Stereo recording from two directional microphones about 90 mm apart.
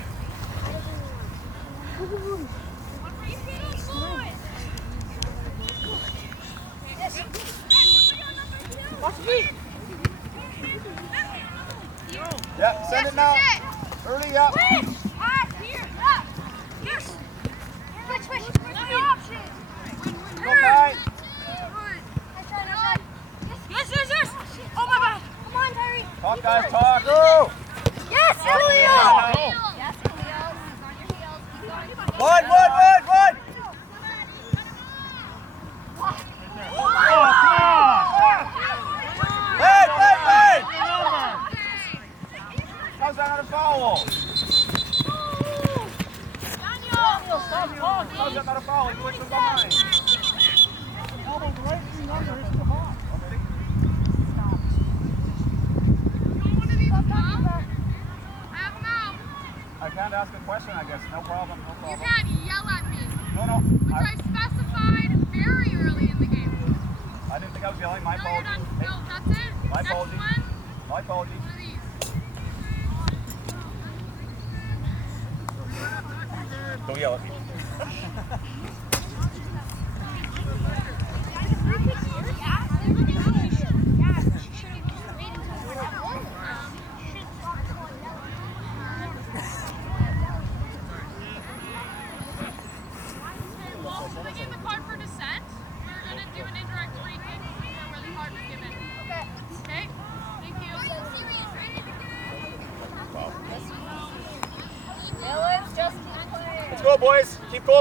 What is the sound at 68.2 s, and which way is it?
Speech, centre (ahead or behind).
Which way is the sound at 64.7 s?
5° left (ahead or behind).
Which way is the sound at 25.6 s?
25° left (ahead or behind).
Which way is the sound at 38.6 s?
30° left (ahead or behind).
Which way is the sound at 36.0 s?
20° right (ahead or behind).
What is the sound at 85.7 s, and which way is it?
Vehicle, 30° left (ahead or behind).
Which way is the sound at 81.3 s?
20° left (ahead or behind).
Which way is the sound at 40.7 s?
10° right (ahead or behind).